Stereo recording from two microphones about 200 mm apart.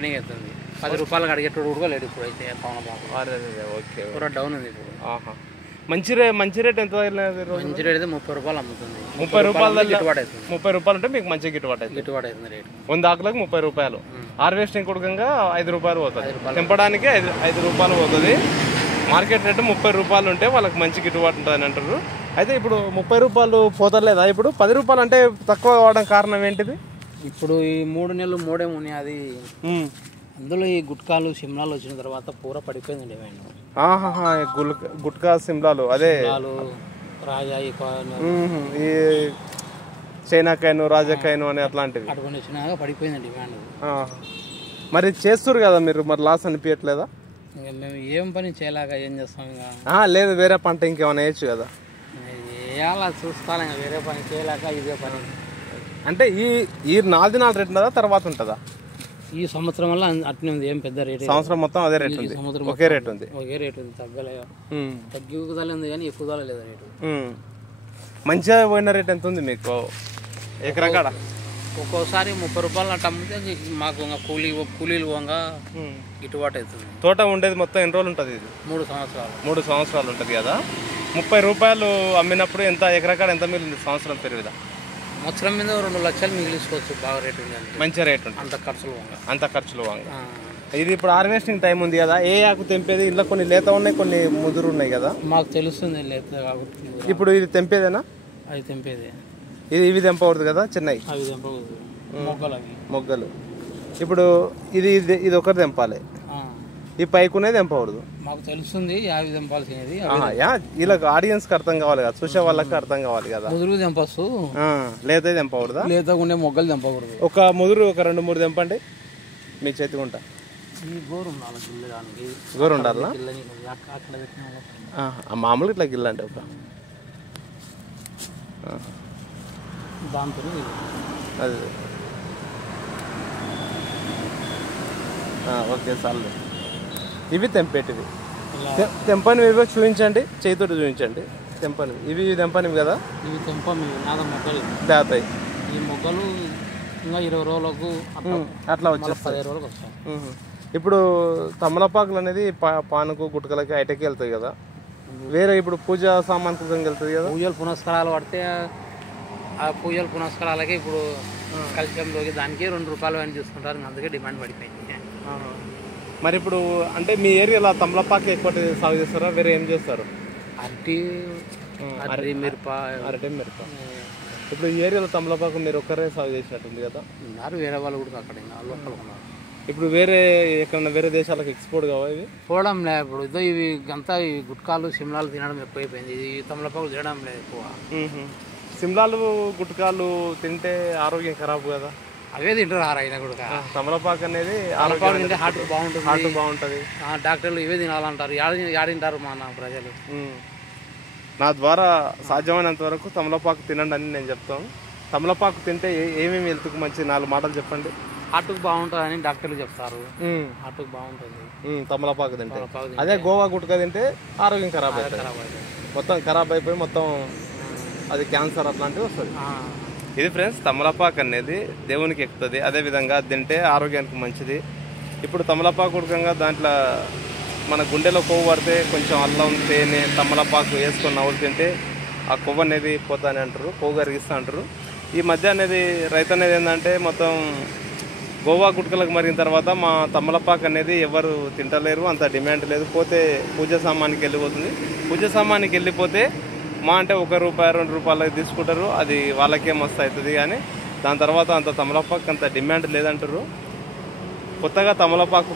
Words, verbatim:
అవుతుంది పది రూపాయలకు అడిగేటోడు కూడా లేడు ఇప్పుడు అయితే ఓకే పూరా డౌన్ ఉంది ఇప్పుడు. మంచి రేట్ మంచి రేట్ ఎంత మంచి రేట్ అయితే ముప్పై రూపాయలు అమ్ముతుంది. ముప్పై రూపాయలు గిట్టుబాటు అవుతుంది. ముప్పై రూపాయలు అంటే మీకు మంచిగా గిట్టుబాటు అవుతుంది. గిట్టుబాటు అవుతుంది రేట్. వంద ఆకులకు ముప్పై రూపాయలు. హార్వెస్టింగ్ కొడుకంగా ఐదు రూపాయలు పోతుంది. తెంపడానికి ఐదు ఐదు రూపాయలు పోతుంది. మార్కెట్ రేటు ముప్పై రూపాయలు ఉంటే వాళ్ళకి మంచి గిట్టుబాటు ఉంటుంది అంటారు. అయితే ఇప్పుడు ముప్పై రూపాయలు పోతలేదా? ఇప్పుడు పది రూపాయలు అంటే తక్కువ కావడం కారణం ఏంటిది? ఇప్పుడు ఈ మూడు నెలలు మూడే ముని అది అందులో ఈ గుట్కాలు సిమ్లాలు వచ్చిన తర్వాత పూర పడిపోయింది డిమాండ్. గుట్కా సిమ్లాలు అదే రాజా ఈ చైనాకాయను రాజాకాయను అని అట్లాంటివి అటువంటి వచ్చినాక పడిపోయింది డిమాండ్. మరి చేస్తారు కదా మీరు, మరి లాస్ అనిపించట్లేదా? ఇంకా మేము ఏం పని చేయలేక ఏం చేస్తాం ఇంకా. లేదు వేరే పంట ఇంకేమైనా వేయచ్చు కదా. వేయాలా చూస్తాను ఇంకా వేరే పని చేయలేక ఇదే పని. అంటే ఈ ఈ నాలుగు నాలుగు రేట్ ఉంటుందా తర్వాత ఉంటుందా? ఈ సంవత్సరం వల్ల అట్నే ఉంది. ఏం పెద్ద రేట్ సంవత్సరం మొత్తం అదే రేట్ ఉంది. ఒకే రేట్ ఉంది. ఒకే రేట్ ఉంది. తగ్గలేదు. తగ్గుదల ఉంది కానీ ఎక్కువ లేదు రేటు. మంచిగా పోయిన రేట్ ఎంత ఉంది మీకు ఎకరా కాడ? ఒక్కోసారి ముప్పై రూపాయలు అట్లా అమ్మితే మాకు కూలీ కూలీలు పోగా గిట్టుబాటు అవుతుంది. తోట ఉండేది మొత్తం ఎన్ని రోజులు ఉంటుంది? ఇది మూడు సంవత్సరాలు. మూడు సంవత్సరాలు ఉంటుంది కదా. ముప్పై రూపాయలు అమ్మినప్పుడు ఎంత ఎకరా కాడ ఎంత మిగిలింది సంవత్సరం పెరుగుదా? సంవత్సరం మీద రెండు లక్షలు మిగిలించుకోవచ్చు. బాగా రేట్ ఉంది. మంచి రేట్ ఉంది. అంత ఖర్చులు అంత ఖర్చులు వాంగ. ఇది ఇప్పుడు హార్వెస్టింగ్ టైం ఉంది కదా. ఏ ఆకు తెంపేది? ఇంట్లో కొన్ని లేత ఉన్నాయి, కొన్ని ముదురు ఉన్నాయి కదా. మాకు తెలుస్తుంది లేత కాబట్టి. ఇప్పుడు ఇది తెంపేదేనా? అది తెంపేది. ఇది ఇవి తెంపకూడదు కదా చిన్నవి? అవి తెంపకూడదు. మొగ్గలు అవి మొగ్గలు. ఇప్పుడు ఇది ఇది ఒకటి తెంపాలి. ఈ పైకునేది తెంపకూడదు. మాకు తెలుస్తుంది అవి తెంపాల్సినది. వీళ్ళకి ఆడియన్స్ కి అర్థం కావాలి కదా, చూసే వాళ్ళకి అర్థం కావాలి కదా. ముదురు తెంపచ్చు, లేత తెంపకూడదా? లేత ఉండే మొగ్గలు తెంపకూడదు. ఒక ముదురు ఒక రెండు మూడు తెంపండి మీ చేతికుంటా. గోరు ఉండాలి. మామూలు ఇట్లా గిల్ల అంటే ఒక దాంతో అదే ఓకే చాలు. ఇవి తెంపేటివి. తెంపనివి ఇవి చూపించండి, చేతితో చూపించండి. తెంపనివి ఇవి తెంపనివి కదా. ఇవి తెంపనివి మొగ్గలు దాతాయి. ఈ మొగ్గలు ఇంకా ఇరవై రోజులకు అట్లా వచ్చేస్తాయి. పదిహేను రోజులకు వస్తాయి. ఇప్పుడు తమలపాకులు అనేది పానుకు గుట్కలకి ఐటకి వెళ్తాయి కదా. వేరే ఇప్పుడు పూజ సామాన్కు వెళ్తుంది కదా. పూజలు పునస్కారాలు పడితే ఆ పూజలు పునస్కారాలకి ఇప్పుడు కల్చంలోకి దానికి రెండు రూపాయలు అని చూసుకుంటారు. అందుకే డిమాండ్ పడిపోయింది. మరి ఇప్పుడు అంటే మీ ఏరియాలో తమలపాకు ఎక్కువ సాగు చేస్తారా? వేరే ఏం చేస్తారు? అరటి అరటి మిరప అరటి మిరప. ఇప్పుడు ఈ ఏరియాలో తమలపాకు మీరు ఒక్కరే సాగు చేసినట్టుంది కదా. ఉన్నారు వేరే వాళ్ళు కూడా అక్కడ లోకల్ ఉన్నారు. ఇప్పుడు వేరే ఎక్కడన్నా వేరే దేశాలకు ఎక్స్పోర్ట్ కావాలి? ఇవి పోవడం లేదు. ఇప్పుడు ఇదో ఇవి అంతా ఈ గుట్కాలు సిమ్లాలు తినడం ఎక్కువైపోయింది. ఇది తమలపాకులు తినడం లేదు ఎక్కువ. సిమ్లాలు గుట్కాలు తింటే ఆరోగ్యం ఖరాబ్ కదా. అవే తింటారు ఆరైనా కూడా. తమలపాకు అనేది తమలపాకు తింటే హార్ట్ బాగుంటుంది. హార్ట్ బాగుంటుంది. డాక్టర్లు ఇవే తినాలంటారు. యాడింటారు మన ప్రజలు. నా ద్వారా సాధ్యమైనంత వరకు తమలపాకు తినండి అని నేను చెప్తాను. తమలపాకు తింటే ఏమేమి హెల్త్కు మంచి నాలుగు మాటలు చెప్పండి. హార్ట్కు బాగుంటుంది అని డాక్టర్లు చెప్తారు. హార్ట్కు బాగుంటుంది తమలపాకు తింటే. అదే గోవా గుట్కా తింటే ఆరోగ్యం ఖరాబ్ అవుతుంది. మొత్తం ఖరాబ్ అయిపోయి మొత్తం అది క్యాన్సర్ అట్లాంటివి వస్తుంది. ఇది ఫ్రెండ్స్ తమలపాకు అనేది దేవునికి ఎక్కుతుంది. అదేవిధంగా తింటే ఆరోగ్యానికి మంచిది. ఇప్పుడు తమలపాకు ఉడకంగా దాంట్లో మన గుండెలో కొవ్వు పడితే కొంచెం అల్లం తేనె తమలపాకు వేసుకొని నవ్వులు తింటే ఆ కొవ్వు అనేది పోతానే అంటారు, కొవ్వు కరిగిస్తా అంటారు. ఈ మధ్య అనేది రైతు అనేది ఏంటంటే మొత్తం గోవా గుట్కలకు మరిగిన తర్వాత మా తమలపాకు అనేది ఎవరు తింటలేరు, అంత డిమాండ్ లేదు. పోతే పూజ సామానికి వెళ్ళిపోతుంది. పూజ సామానికి వెళ్ళిపోతే మా అంటే ఒక రూపాయి రెండు రూపాయలకి తీసుకుంటారు. అది వాళ్ళకే మస్తు అవుతుంది. కానీ దాని తర్వాత అంత తమలపాకు అంత డిమాండ్ లేదంటారు. కొత్తగా తమలపాకు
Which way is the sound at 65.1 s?
30° left (ahead or behind).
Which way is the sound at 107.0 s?
15° right (ahead or behind).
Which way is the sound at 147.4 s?
30° left (ahead or behind).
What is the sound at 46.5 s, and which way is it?
Speech, 20° right (ahead or behind).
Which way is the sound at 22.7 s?
30° right (ahead or behind).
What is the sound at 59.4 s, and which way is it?
Speech, 35° left (ahead or behind).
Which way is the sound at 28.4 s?
10° left (ahead or behind).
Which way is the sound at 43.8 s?
15° right (ahead or behind).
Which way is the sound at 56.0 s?
25° right (ahead or behind).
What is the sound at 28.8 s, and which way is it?
Speech, 5° right (ahead or behind).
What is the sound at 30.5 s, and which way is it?
Speech, 40° left (ahead or behind).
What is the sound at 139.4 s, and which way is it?
Speech, 15° right (ahead or behind).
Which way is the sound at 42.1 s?
50° left (ahead or behind).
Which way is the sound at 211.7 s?
25° right (ahead or behind).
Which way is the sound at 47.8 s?
55° left (ahead or behind).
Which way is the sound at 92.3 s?
35° right (ahead or behind).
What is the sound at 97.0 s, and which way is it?
Speech, 25° right (ahead or behind).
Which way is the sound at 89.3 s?
5° right (ahead or behind).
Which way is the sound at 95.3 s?
50° left (ahead or behind).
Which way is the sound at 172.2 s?
5° left (ahead or behind).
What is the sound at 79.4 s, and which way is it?
Speech, 5° right (ahead or behind).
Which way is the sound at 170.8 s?
15° left (ahead or behind).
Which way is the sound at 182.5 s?
20° left (ahead or behind).